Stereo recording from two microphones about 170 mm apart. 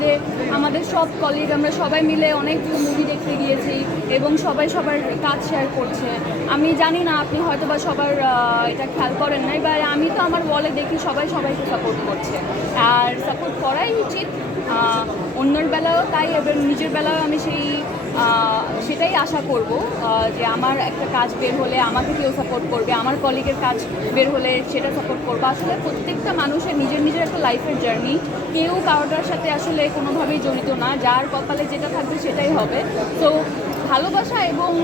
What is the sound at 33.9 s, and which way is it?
Speech, 15° left (ahead or behind).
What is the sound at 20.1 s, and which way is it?
Speech, 15° left (ahead or behind).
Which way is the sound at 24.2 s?
15° left (ahead or behind).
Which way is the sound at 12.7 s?
10° left (ahead or behind).